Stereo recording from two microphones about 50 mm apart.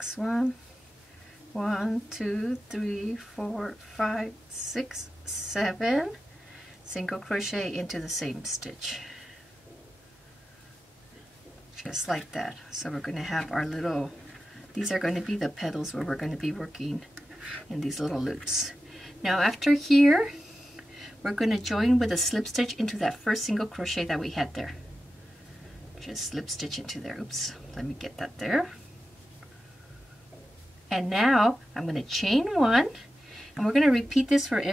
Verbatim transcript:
next one. One, two, three, four, five, six, seven. Single crochet into the same stitch. Just like that. So we're going to have our little, these are going to be the petals where we're going to be working in these little loops. Now after here, we're going to join with a slip stitch into that first single crochet that we had there. Just slip stitch into there. Oops, let me get that there. And now I'm going to chain one, and we're going to repeat this for every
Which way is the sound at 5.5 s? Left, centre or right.
Centre.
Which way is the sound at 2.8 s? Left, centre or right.
Centre.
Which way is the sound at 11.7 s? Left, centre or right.
Centre.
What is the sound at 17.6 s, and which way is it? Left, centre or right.
Speech, centre.